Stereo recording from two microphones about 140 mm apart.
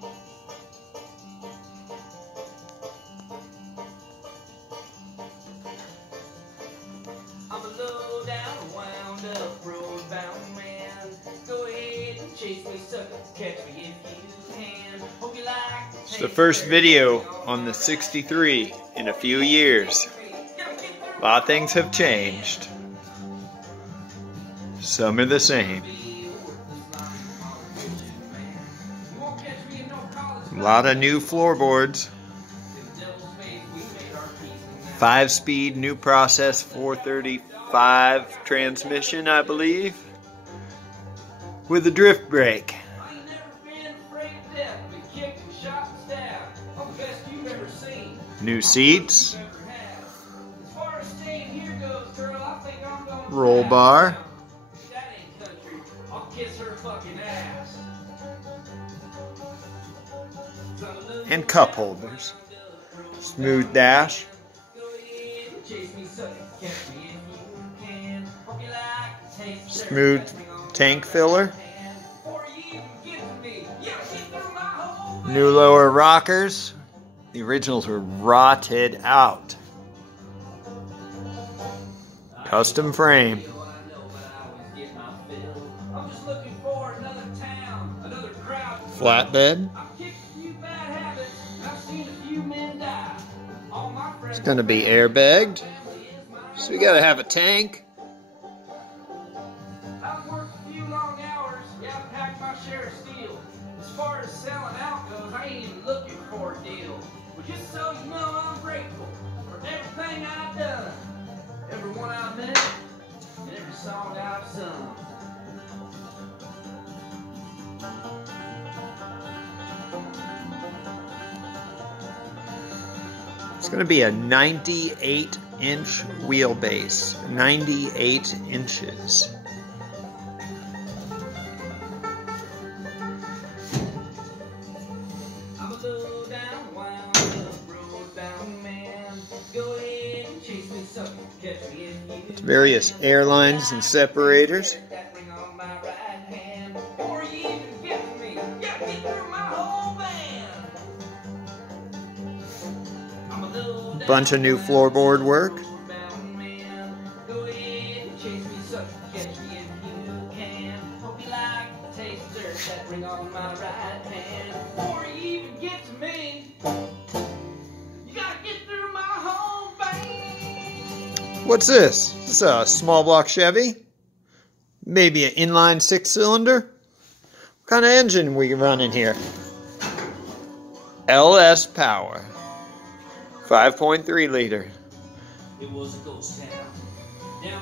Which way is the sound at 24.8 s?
Centre (ahead or behind).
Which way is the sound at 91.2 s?
45° right (ahead or behind).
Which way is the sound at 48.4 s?
10° right (ahead or behind).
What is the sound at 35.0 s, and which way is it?
Speech, 5° left (ahead or behind).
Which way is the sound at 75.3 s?
25° right (ahead or behind).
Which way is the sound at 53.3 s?
35° right (ahead or behind).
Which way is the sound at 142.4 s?
30° right (ahead or behind).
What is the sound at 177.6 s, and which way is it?
Speech, 20° right (ahead or behind).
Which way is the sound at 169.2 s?
15° right (ahead or behind).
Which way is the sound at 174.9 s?
20° right (ahead or behind).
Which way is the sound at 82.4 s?
15° right (ahead or behind).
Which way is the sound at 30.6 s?
5° right (ahead or behind).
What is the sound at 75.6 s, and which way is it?
Speech, 10° right (ahead or behind).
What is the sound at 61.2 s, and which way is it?
Speech, 15° right (ahead or behind).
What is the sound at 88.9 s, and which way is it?
Speech, 40° right (ahead or behind).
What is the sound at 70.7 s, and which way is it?
Speech, 15° right (ahead or behind).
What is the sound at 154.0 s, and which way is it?
Speech, 25° right (ahead or behind).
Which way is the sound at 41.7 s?
5° left (ahead or behind).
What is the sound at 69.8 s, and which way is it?
Speech, 15° right (ahead or behind).